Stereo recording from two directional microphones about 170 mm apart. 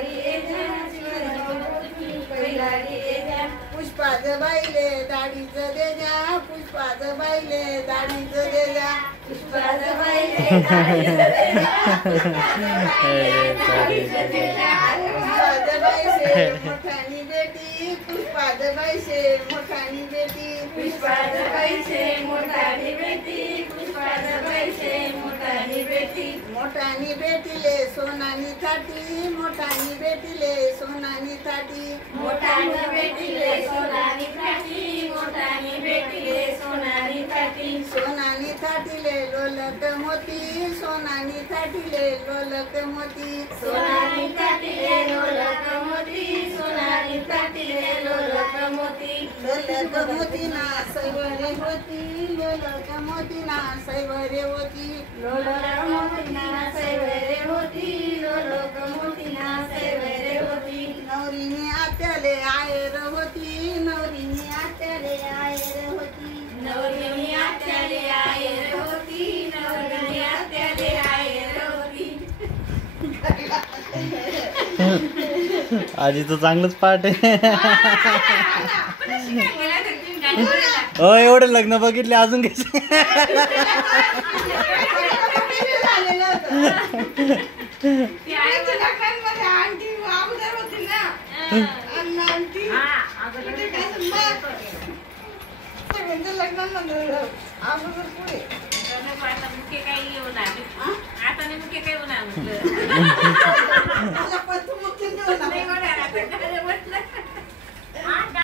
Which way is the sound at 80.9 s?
15° right (ahead or behind).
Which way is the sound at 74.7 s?
10° right (ahead or behind).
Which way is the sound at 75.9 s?
5° right (ahead or behind).